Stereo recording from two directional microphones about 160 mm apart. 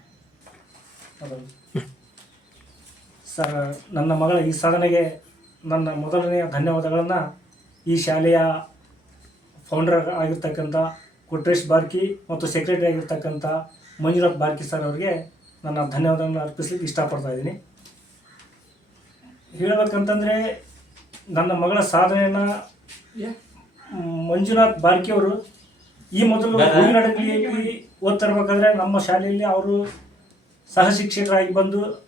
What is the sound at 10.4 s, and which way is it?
A man's voice, 20° left (ahead or behind).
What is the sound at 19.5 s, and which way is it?
A man's voice, 20° left (ahead or behind).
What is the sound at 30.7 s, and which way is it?
A man's voice, 20° left (ahead or behind).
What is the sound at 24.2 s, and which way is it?
A man's voice, 20° left (ahead or behind).